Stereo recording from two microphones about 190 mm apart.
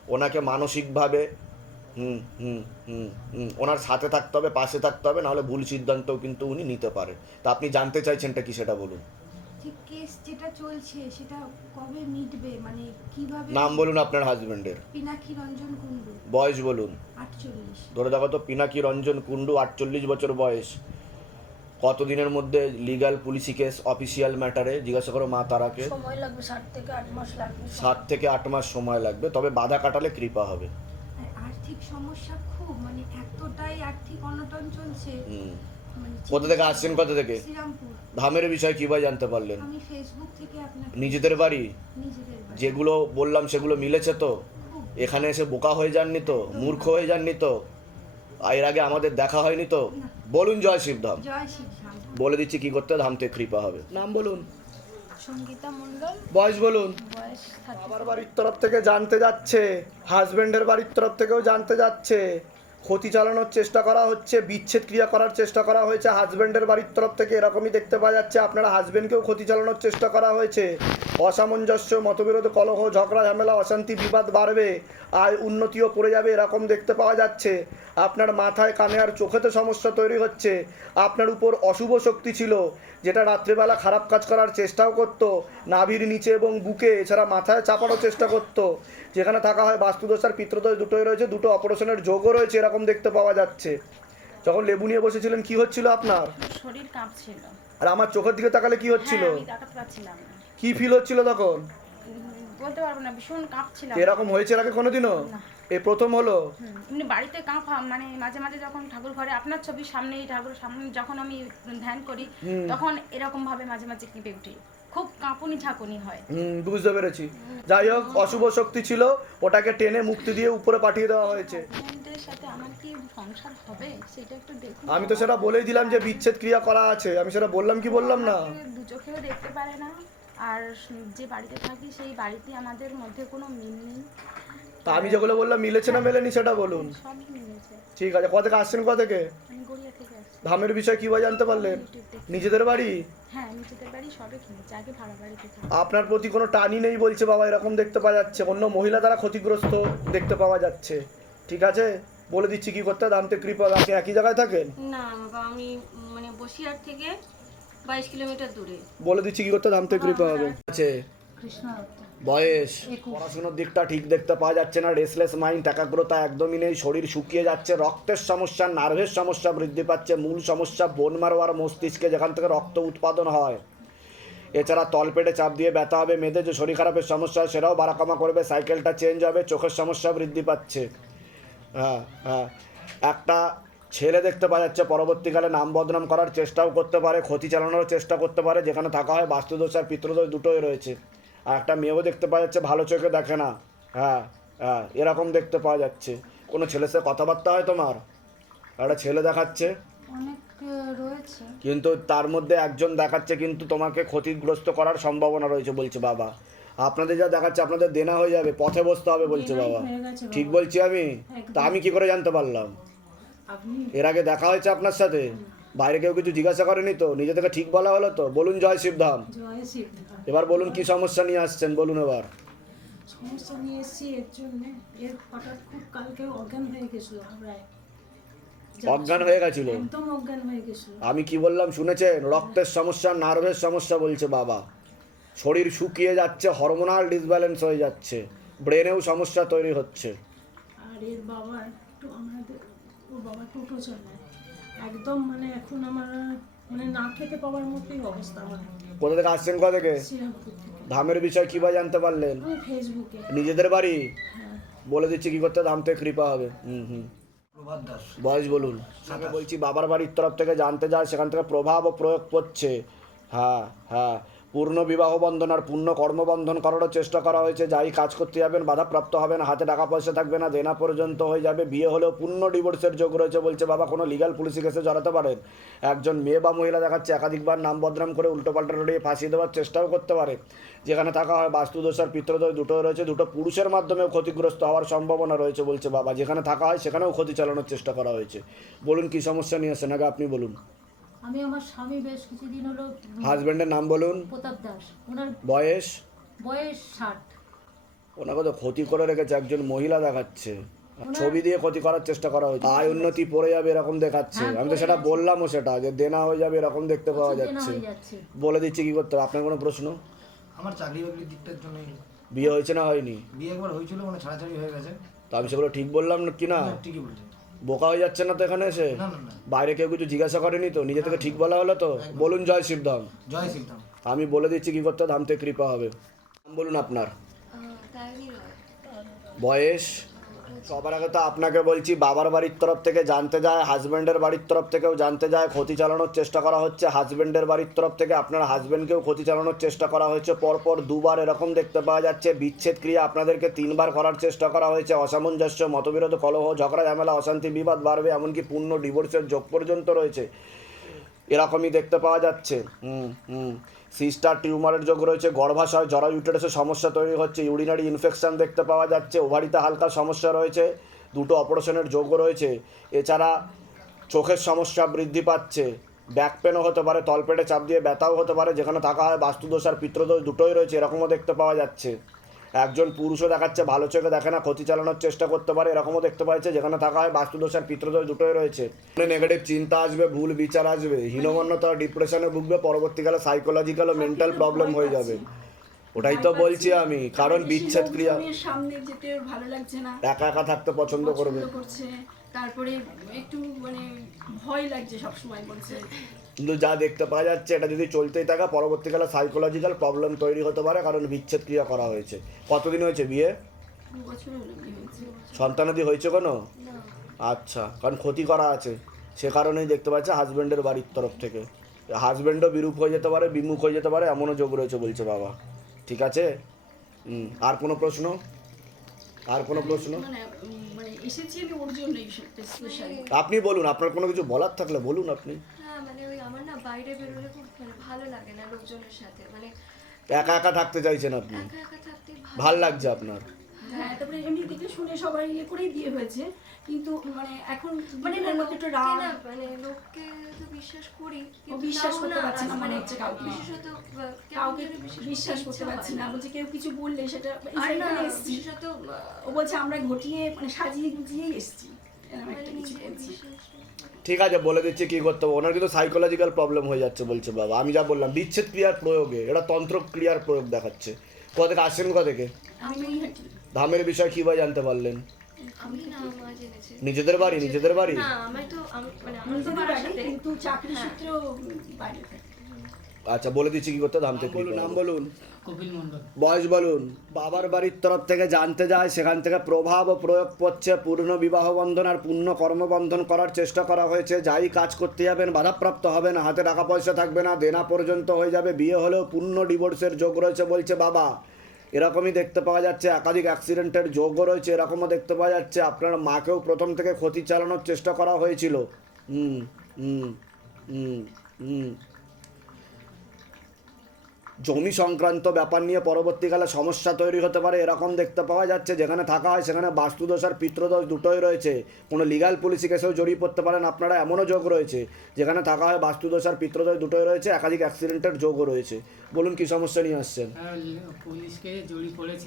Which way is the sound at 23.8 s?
35° right (ahead or behind).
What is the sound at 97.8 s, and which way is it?
A man's voice, 70° right (ahead or behind).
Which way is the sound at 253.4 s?
40° right (ahead or behind).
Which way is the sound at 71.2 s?
65° right (ahead or behind).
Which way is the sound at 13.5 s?
40° right (ahead or behind).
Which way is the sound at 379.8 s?
40° right (ahead or behind).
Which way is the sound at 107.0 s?
30° right (ahead or behind).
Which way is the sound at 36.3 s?
40° right (ahead or behind).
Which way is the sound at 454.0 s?
40° right (ahead or behind).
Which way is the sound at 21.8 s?
40° right (ahead or behind).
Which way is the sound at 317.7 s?
40° right (ahead or behind).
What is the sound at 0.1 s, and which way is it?
Speech, 35° right (ahead or behind).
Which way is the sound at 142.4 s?
70° right (ahead or behind).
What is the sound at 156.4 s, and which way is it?
A woman's voice, 5° right (ahead or behind).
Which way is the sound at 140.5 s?
70° right (ahead or behind).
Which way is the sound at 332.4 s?
40° right (ahead or behind).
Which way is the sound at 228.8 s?
45° right (ahead or behind).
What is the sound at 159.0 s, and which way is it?
A man's voice, 40° right (ahead or behind).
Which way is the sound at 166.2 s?
40° right (ahead or behind).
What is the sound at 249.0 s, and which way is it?
A man's voice, 40° right (ahead or behind).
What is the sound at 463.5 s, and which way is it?
A man's voice, 45° right (ahead or behind).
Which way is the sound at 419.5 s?
45° right (ahead or behind).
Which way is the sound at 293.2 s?
50° right (ahead or behind).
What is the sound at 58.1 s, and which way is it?
Speech, 65° right (ahead or behind).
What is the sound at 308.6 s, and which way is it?
Speech, 45° right (ahead or behind).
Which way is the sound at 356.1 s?
35° right (ahead or behind).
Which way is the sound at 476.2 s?
50° right (ahead or behind).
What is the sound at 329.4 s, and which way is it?
A man's voice, 45° right (ahead or behind).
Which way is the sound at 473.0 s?
40° right (ahead or behind).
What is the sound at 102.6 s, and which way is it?
A woman's voice, 25° right (ahead or behind).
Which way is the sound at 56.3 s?
50° right (ahead or behind).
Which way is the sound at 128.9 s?
25° right (ahead or behind).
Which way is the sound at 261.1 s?
35° right (ahead or behind).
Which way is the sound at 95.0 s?
65° right (ahead or behind).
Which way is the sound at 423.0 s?
40° right (ahead or behind).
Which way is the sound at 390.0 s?
40° right (ahead or behind).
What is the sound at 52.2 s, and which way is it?
A man's voice, 40° right (ahead or behind).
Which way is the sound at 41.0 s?
40° right (ahead or behind).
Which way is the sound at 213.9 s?
45° right (ahead or behind).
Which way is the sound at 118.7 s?
65° right (ahead or behind).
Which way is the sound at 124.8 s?
75° right (ahead or behind).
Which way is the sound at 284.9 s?
35° right (ahead or behind).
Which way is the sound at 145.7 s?
70° right (ahead or behind).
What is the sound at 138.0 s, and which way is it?
A man's voice, 70° right (ahead or behind).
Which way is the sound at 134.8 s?
75° right (ahead or behind).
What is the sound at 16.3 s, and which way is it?
Speech, 35° right (ahead or behind).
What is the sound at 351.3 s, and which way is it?
A man's voice, 35° right (ahead or behind).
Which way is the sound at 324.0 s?
40° right (ahead or behind).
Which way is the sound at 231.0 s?
45° right (ahead or behind).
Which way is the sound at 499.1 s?
40° right (ahead or behind).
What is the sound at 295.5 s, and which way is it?
A man's voice, 50° right (ahead or behind).